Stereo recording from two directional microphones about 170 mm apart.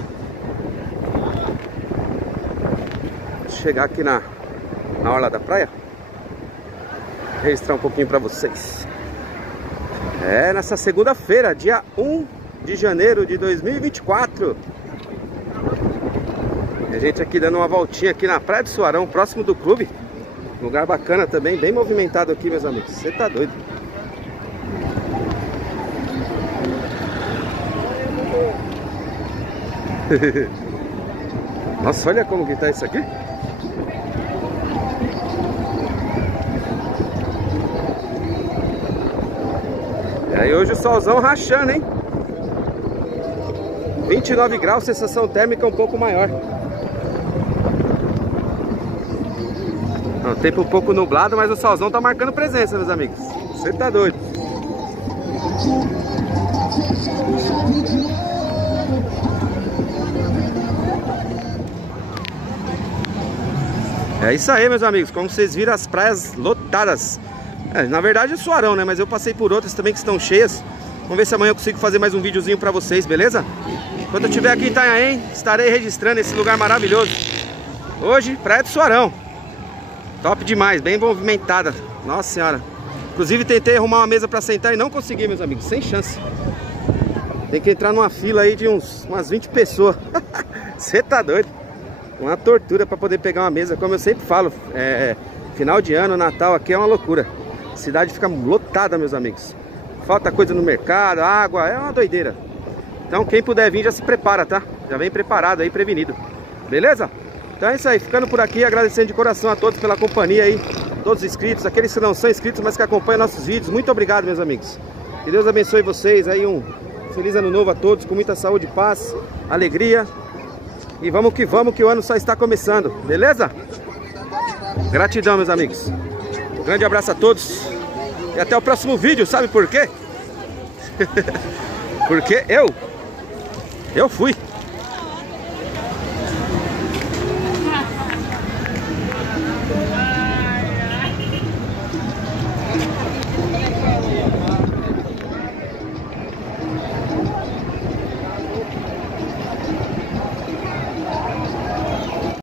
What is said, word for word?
Chegar aqui na, na orla da praia, registrar um pouquinho pra vocês. É, nessa segunda-feira, dia um de janeiro de dois mil e vinte e quatro. A gente aqui dando uma voltinha aqui na Praia do Suarão, próximo do clube. Lugar bacana também, bem movimentado aqui, meus amigos. Você tá doido. Nossa, olha como que tá isso aqui. E aí hoje o solzão rachando, hein? vinte e nove graus, sensação térmica um pouco maior. O tempo um pouco nublado, mas o solzão tá marcando presença, meus amigos. Você tá doido. É isso aí, meus amigos. Como vocês viram, as praias lotadas. É, na verdade é Suarão, né? Mas eu passei por outras também que estão cheias. Vamos ver se amanhã eu consigo fazer mais um videozinho pra vocês, beleza? Quando eu estiver aqui em Itanhaém, estarei registrando esse lugar maravilhoso. Hoje, Praia do Suarão. Top demais, bem movimentada. Nossa senhora. Inclusive tentei arrumar uma mesa pra sentar e não consegui, meus amigos. Sem chance. Tem que entrar numa fila aí de uns, umas vinte pessoas. Você tá doido? Uma tortura pra poder pegar uma mesa. Como eu sempre falo, é, final de ano, Natal aqui é uma loucura. A cidade fica lotada, meus amigos. Falta coisa no mercado, água, é uma doideira. Então quem puder vir já se prepara, tá? Já vem preparado aí, prevenido. Beleza? Então é isso aí, ficando por aqui, agradecendo de coração a todos pela companhia aí. Todos os inscritos, aqueles que não são inscritos, mas que acompanham nossos vídeos. Muito obrigado, meus amigos. Que Deus abençoe vocês aí, um feliz ano novo a todos, com muita saúde, paz, alegria. E vamos que vamos, que o ano só está começando, beleza? Gratidão, meus amigos. Um grande abraço a todos. E até o próximo vídeo, sabe por quê? Porque eu, eu fui.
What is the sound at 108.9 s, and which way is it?
Speech, 15° right (ahead or behind).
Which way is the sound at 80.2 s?
10° right (ahead or behind).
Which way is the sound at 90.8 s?
5° right (ahead or behind).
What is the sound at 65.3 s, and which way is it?
Speech, 15° right (ahead or behind).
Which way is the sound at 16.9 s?
10° right (ahead or behind).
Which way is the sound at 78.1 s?
Centre (ahead or behind).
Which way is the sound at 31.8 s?
10° right (ahead or behind).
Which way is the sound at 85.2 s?
40° right (ahead or behind).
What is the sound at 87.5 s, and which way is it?
Speech, 30° right (ahead or behind).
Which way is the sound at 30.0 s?
5° right (ahead or behind).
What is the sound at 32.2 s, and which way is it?
Speech, 20° right (ahead or behind).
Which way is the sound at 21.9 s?
20° right (ahead or behind).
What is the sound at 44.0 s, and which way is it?
Speech, 20° right (ahead or behind).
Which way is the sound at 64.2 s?
10° right (ahead or behind).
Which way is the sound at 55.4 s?
Centre (ahead or behind).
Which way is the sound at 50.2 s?
10° right (ahead or behind).